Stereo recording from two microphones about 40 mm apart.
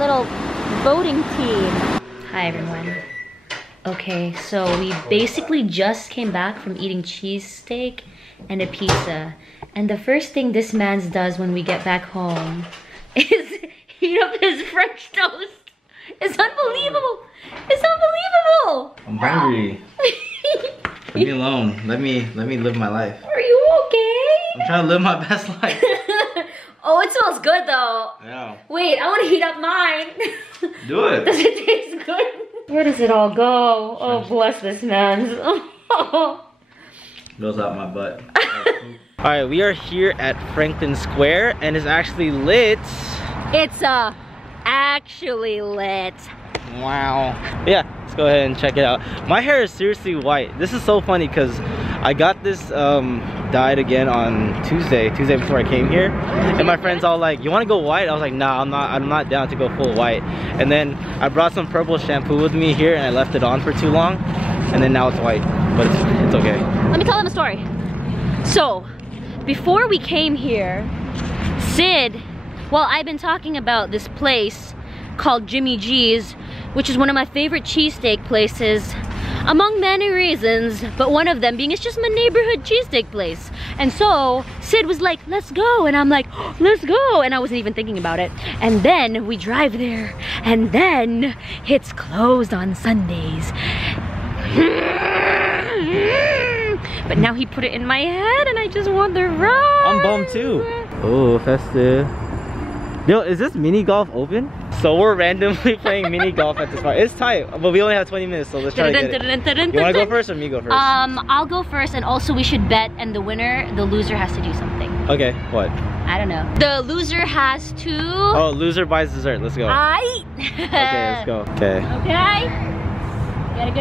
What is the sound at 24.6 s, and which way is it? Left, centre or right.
Speech, centre.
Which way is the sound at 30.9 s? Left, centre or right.
Centre.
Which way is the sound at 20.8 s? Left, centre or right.
Centre.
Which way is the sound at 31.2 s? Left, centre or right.
Right.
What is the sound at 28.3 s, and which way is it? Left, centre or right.
Speech, centre.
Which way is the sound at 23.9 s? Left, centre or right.
Right.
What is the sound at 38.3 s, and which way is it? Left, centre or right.
Speech, centre.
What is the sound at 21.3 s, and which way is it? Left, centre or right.
Speech, centre.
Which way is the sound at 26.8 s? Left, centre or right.
Right.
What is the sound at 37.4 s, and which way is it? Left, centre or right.
Speech, centre.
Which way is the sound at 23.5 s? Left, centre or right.
Centre.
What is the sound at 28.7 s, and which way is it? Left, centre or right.
A woman's voice, right.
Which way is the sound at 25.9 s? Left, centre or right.
Right.